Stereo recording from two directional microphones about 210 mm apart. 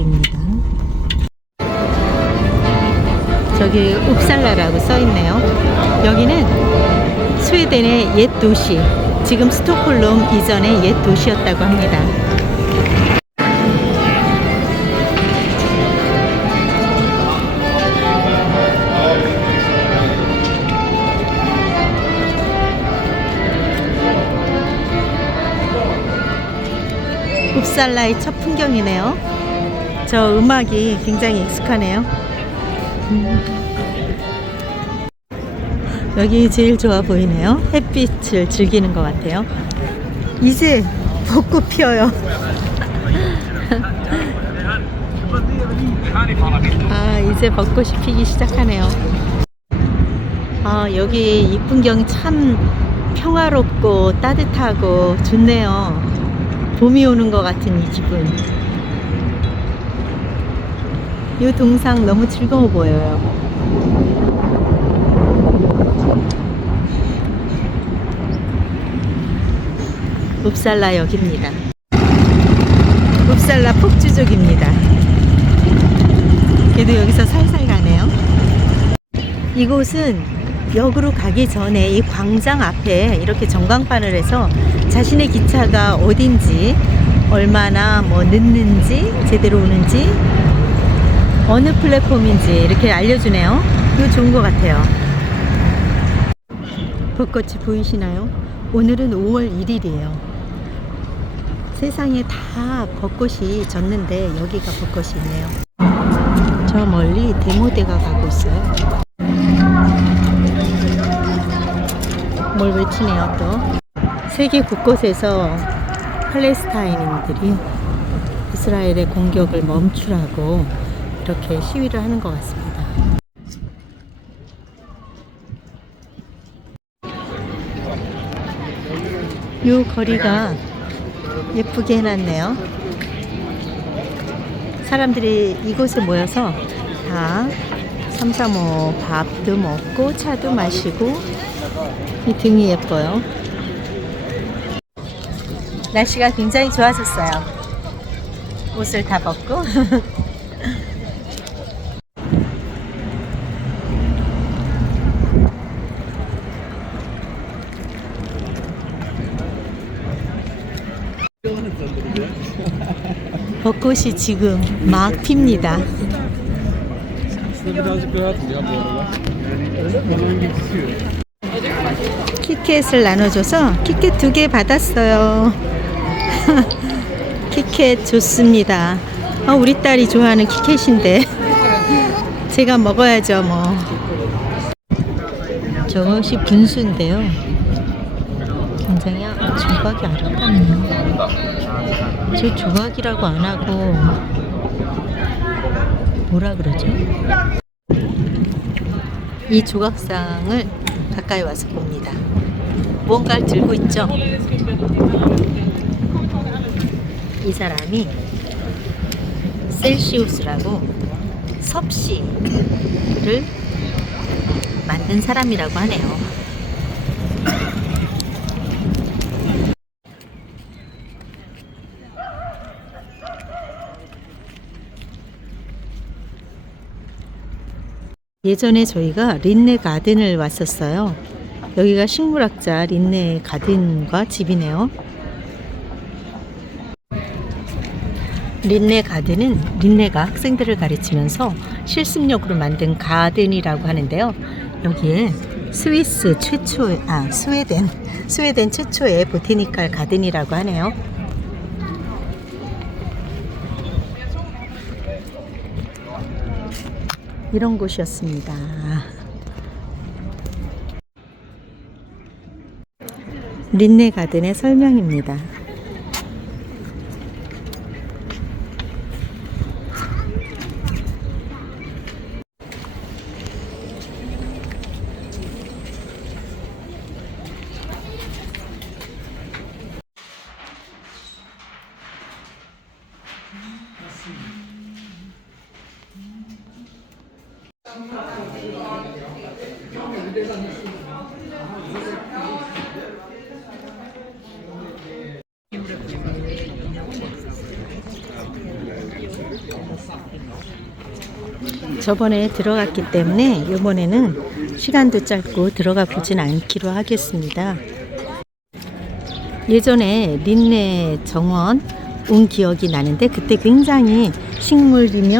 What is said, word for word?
입니다. 저기 웁살라라고 써있네요. 여기는 스웨덴의 옛 도시, 지금 스톡홀름 이전의 옛 도시였다고 합니다. 웁살라의 첫 풍경이네요. 저 음악이 굉장히 익숙하네요. 음. 여기 제일 좋아 보이네요. 햇빛을 즐기는 것 같아요. 이제 벚꽃 피어요. 아, 이제 벚꽃이 피기 시작하네요. 아, 여기 이 풍경이 참 평화롭고 따뜻하고 좋네요. 봄이 오는 것 같은 이 기분. 이 동상 너무 즐거워 보여요. 웁살라 역입니다. 웁살라 폭주족입니다. 그래도 여기서 살살 가네요. 이곳은 역으로 가기 전에 이 광장 앞에 이렇게 전광판을 해서 자신의 기차가 어딘지, 얼마나 뭐 늦는지, 제대로 오는지, 어느 플랫폼인지 이렇게 알려주네요. 이거 좋은 것 같아요. 벚꽃이 보이시나요? 오늘은 오월 일일이에요. 세상에 다 벚꽃이 졌는데 여기가 벚꽃이 있네요. 저 멀리 데모대가 가고 있어요. 뭘 외치네요. 또 세계 곳곳에서 팔레스타인인들이 이스라엘의 공격을 멈추라고 이렇게 시위를 하는 것 같습니다. 이 거리가 예쁘게 해놨네요. 사람들이 이곳에 모여서 다 삼삼오오 밥도 먹고 차도 마시고, 이 등이 예뻐요. 날씨가 굉장히 좋아졌어요. 옷을 다 벗고 벚꽃이 지금 막 핍니다. 키캣을 나눠줘서 키캣 두 개 받았어요. 키캣 좋습니다. 어, 우리 딸이 좋아하는 키캣인데 제가 먹어야죠 뭐. 저것이 분수인데요. 굉장히 조각이 아름답네요. 저 조각이라고 안 하고 뭐라 그러죠? 이 조각상을 가까이 와서 봅니다. 뭔가를 들고 있죠? 이 사람이 셀시우스라고 섭씨를 만든 사람이라고 하네요. 예전에 저희가 린네 가든을 왔었어요. 여기가 식물학자 린네 가든과 집이네요. 린네 가든은 린네가 학생들을 가르치면서 실습용으로 만든 가든이라고 하는데요. 여기에 스위스 최초의, 아, 스웨덴, 스웨덴 최초의 보테니컬 가든이라고 하네요. 이런 곳이었습니다. 린네 가든의 설명입니다. 저번에 들어갔기 때문에 이번에는 시간도 짧고 들어가 보진 않기로 하겠습니다. 예전에 린네 정원 온 기억이 나는데 그때 굉장히 식물이며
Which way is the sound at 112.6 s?
Centre (ahead or behind).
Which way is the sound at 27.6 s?
Centre (ahead or behind).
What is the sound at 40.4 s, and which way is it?
Speech, 15° left (ahead or behind).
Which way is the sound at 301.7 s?
Centre (ahead or behind).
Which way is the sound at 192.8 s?
Centre (ahead or behind).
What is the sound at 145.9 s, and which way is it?
Speech, 5° right (ahead or behind).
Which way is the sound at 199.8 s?
5° right (ahead or behind).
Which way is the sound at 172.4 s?
5° right (ahead or behind).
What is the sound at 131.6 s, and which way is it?
Speech, centre (ahead or behind).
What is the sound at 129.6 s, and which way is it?
Speech, centre (ahead or behind).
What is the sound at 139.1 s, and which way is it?
Speech, 5° left (ahead or behind).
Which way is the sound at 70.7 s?
Centre (ahead or behind).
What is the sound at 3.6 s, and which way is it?
Speech, 5° right (ahead or behind).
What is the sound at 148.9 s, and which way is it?
Speech, 5° right (ahead or behind).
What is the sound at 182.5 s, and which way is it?
Speech, centre (ahead or behind).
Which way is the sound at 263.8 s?
5° right (ahead or behind).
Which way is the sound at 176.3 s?
Centre (ahead or behind).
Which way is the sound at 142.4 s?
Centre (ahead or behind).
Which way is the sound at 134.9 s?
5° left (ahead or behind).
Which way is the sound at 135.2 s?
10° left (ahead or behind).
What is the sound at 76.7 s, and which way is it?
Vehicle, centre (ahead or behind).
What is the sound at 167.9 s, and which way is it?
Speech, 25° right (ahead or behind).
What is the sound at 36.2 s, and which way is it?
Speech, centre (ahead or behind).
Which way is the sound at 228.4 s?
5° right (ahead or behind).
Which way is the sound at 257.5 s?
5° right (ahead or behind).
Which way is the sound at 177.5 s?
Centre (ahead or behind).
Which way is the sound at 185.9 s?
5° right (ahead or behind).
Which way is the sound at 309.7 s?
Centre (ahead or behind).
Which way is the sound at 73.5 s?
Centre (ahead or behind).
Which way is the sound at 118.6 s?
Centre (ahead or behind).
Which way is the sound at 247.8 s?
15° left (ahead or behind).